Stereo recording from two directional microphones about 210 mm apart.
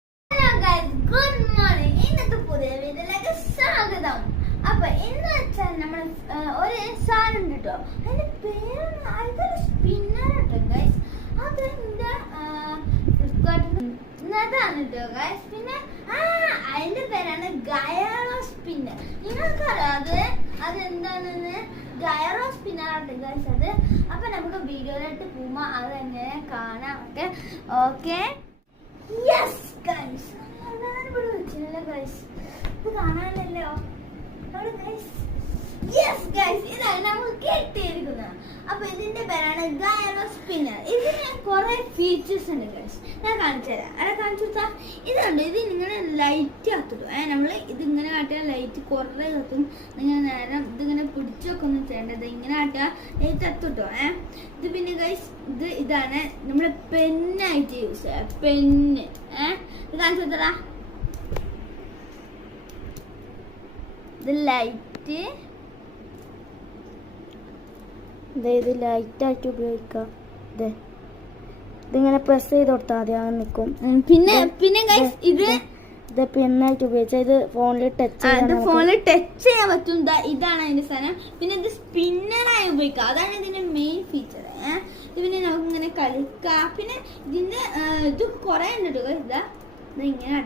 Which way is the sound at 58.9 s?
25° right (ahead or behind).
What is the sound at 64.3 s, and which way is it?
A child's voice, centre (ahead or behind).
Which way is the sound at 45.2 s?
40° right (ahead or behind).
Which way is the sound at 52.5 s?
40° right (ahead or behind).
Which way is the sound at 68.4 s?
Centre (ahead or behind).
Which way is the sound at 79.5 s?
15° right (ahead or behind).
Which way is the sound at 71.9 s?
5° left (ahead or behind).